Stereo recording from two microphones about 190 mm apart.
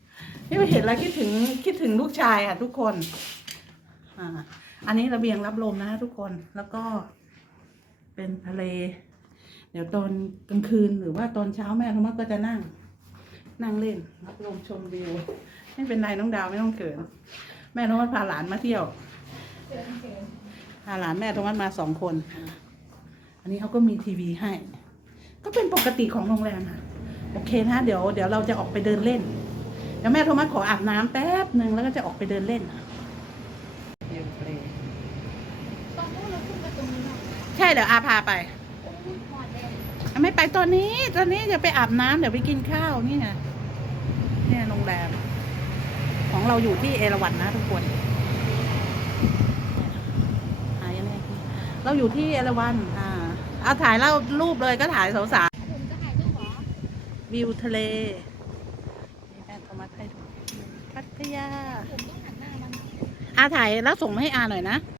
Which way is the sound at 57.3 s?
Centre (ahead or behind).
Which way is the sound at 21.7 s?
Centre (ahead or behind).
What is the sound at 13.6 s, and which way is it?
Speech, 5° right (ahead or behind).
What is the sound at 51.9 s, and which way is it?
A woman's voice, centre (ahead or behind).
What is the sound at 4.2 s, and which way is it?
A woman's voice, 10° right (ahead or behind).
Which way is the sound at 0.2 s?
10° left (ahead or behind).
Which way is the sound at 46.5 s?
10° right (ahead or behind).